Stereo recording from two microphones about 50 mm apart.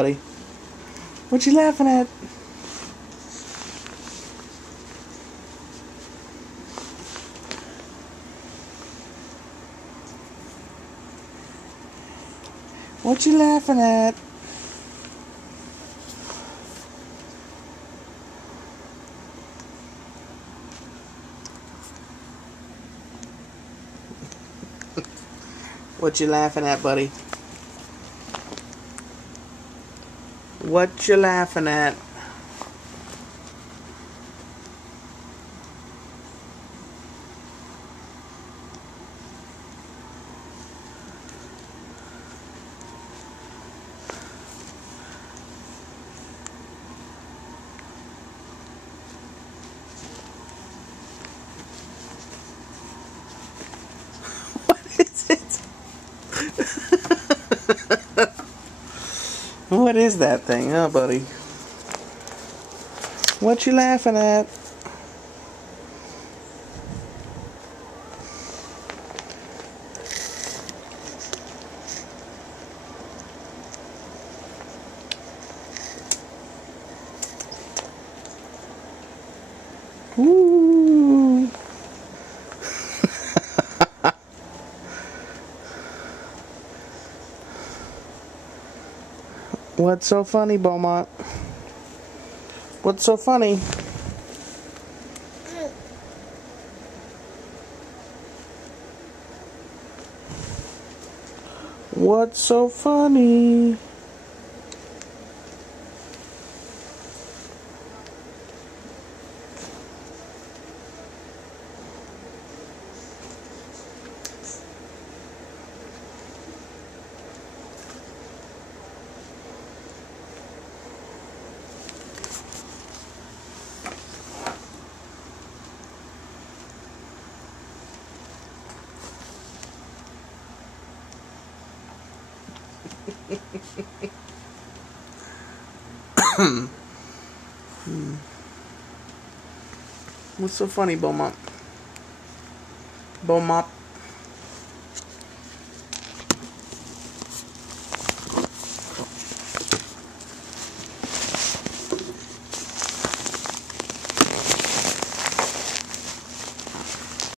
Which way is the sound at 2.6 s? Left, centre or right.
Right.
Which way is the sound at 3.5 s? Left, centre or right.
Centre.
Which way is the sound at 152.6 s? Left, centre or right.
Centre.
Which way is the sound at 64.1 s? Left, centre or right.
Right.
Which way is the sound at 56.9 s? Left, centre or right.
Left.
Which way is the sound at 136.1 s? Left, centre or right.
Left.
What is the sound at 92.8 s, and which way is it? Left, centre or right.
Speech, right.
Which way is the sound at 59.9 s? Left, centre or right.
Centre.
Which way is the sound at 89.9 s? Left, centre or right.
Right.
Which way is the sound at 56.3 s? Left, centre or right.
Left.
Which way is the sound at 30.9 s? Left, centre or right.
Left.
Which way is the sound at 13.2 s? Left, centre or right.
Right.